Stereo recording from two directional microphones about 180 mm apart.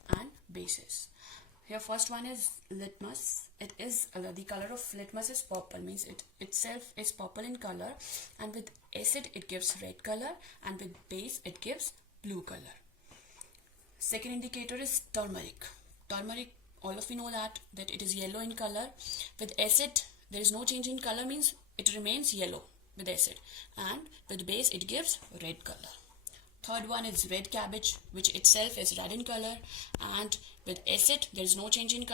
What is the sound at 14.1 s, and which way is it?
Speech, 55° right (ahead or behind).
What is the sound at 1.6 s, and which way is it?
Speech, 50° right (ahead or behind).